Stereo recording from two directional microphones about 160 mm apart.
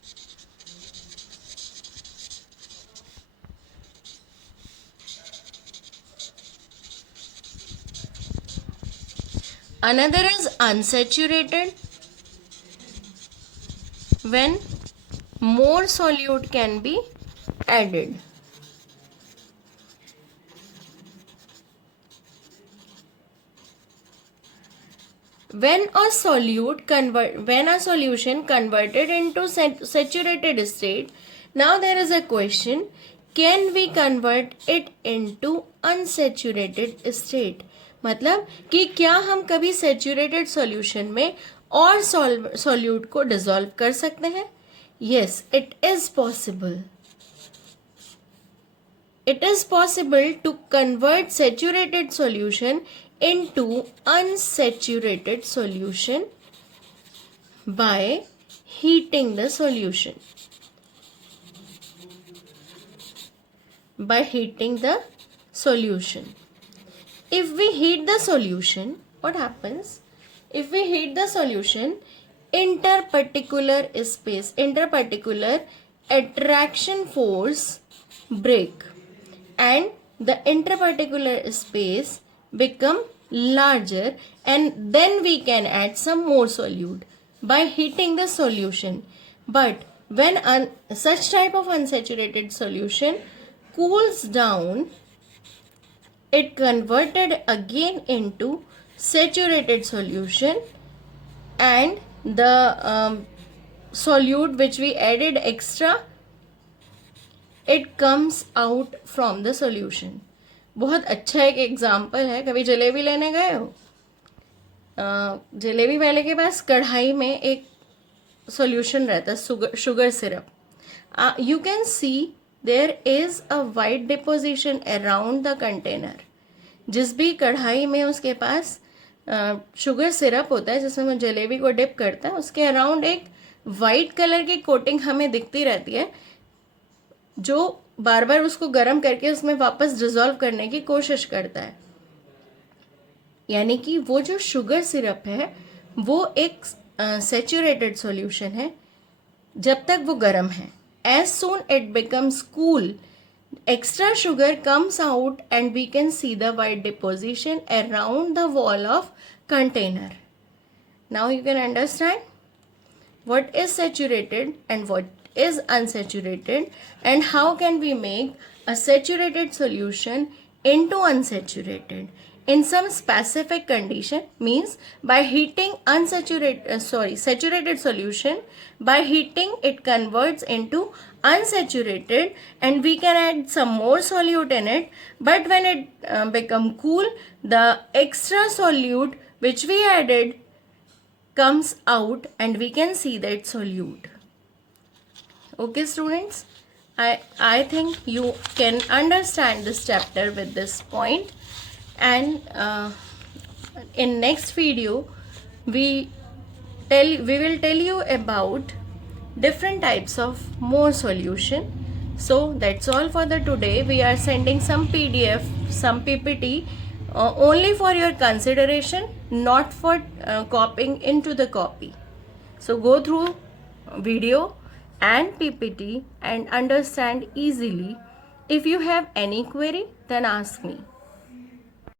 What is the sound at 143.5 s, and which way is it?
A woman's voice, 25° right (ahead or behind).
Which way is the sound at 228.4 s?
Centre (ahead or behind).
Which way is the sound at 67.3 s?
30° right (ahead or behind).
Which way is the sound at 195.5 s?
15° right (ahead or behind).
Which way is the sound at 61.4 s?
35° left (ahead or behind).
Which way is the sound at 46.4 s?
35° right (ahead or behind).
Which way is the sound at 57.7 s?
30° right (ahead or behind).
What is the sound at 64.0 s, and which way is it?
A woman's voice, 30° right (ahead or behind).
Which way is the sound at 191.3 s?
20° right (ahead or behind).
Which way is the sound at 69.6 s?
25° right (ahead or behind).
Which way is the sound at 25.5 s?
30° right (ahead or behind).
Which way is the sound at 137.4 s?
25° right (ahead or behind).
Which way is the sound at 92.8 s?
35° right (ahead or behind).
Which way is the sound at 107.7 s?
30° right (ahead or behind).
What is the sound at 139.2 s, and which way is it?
A woman's voice, 25° right (ahead or behind).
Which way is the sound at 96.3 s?
30° right (ahead or behind).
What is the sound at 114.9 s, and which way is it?
A woman's voice, 30° right (ahead or behind).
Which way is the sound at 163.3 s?
25° right (ahead or behind).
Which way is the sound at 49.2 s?
30° right (ahead or behind).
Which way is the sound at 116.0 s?
30° right (ahead or behind).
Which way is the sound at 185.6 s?
15° right (ahead or behind).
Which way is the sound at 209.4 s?
15° right (ahead or behind).